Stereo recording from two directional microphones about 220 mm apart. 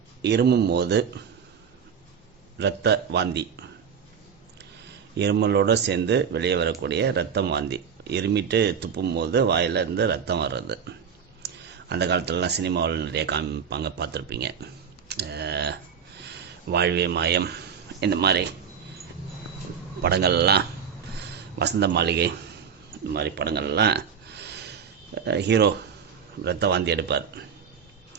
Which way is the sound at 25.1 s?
50° right (ahead or behind).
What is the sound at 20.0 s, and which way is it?
Speech, 45° right (ahead or behind).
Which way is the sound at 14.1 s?
50° right (ahead or behind).